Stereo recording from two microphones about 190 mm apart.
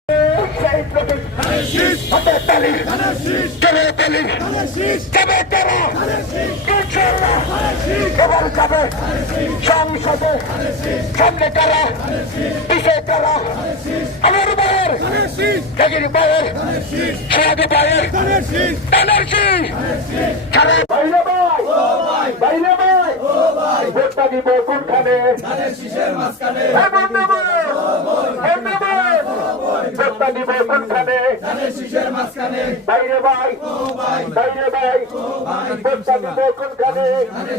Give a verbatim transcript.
সংসদে সামনে তারা পিছিয়ে তারা আমার ভাইয়ের জাগির ভাইয়ের সোহাগী ভাইয়ের এনার্জি বাইরে ভাই বাইরে ভাই ভোটটা দিব কোনখানে ভোটটা দিব কোনখানে বাইরে ভাই বাইরে ভাই ভোটটা দিব কোনখানে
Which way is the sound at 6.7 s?
40° left (ahead or behind).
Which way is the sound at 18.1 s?
45° right (ahead or behind).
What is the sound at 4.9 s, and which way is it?
Speech, 50° left (ahead or behind).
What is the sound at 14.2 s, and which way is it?
Battle cry, 35° left (ahead or behind).